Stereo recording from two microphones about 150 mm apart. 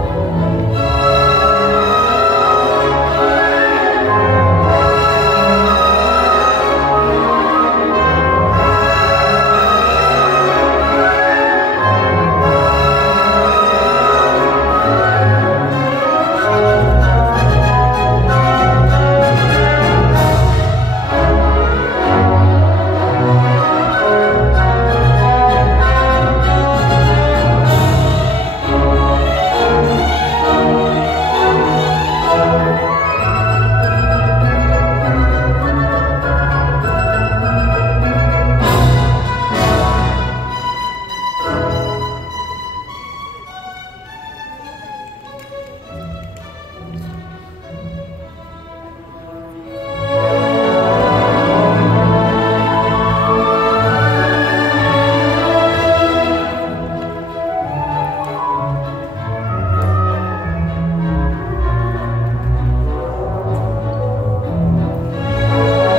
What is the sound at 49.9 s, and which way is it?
Music, 30° right (ahead or behind).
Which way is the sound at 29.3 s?
40° right (ahead or behind).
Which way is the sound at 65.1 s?
25° right (ahead or behind).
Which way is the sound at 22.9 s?
25° right (ahead or behind).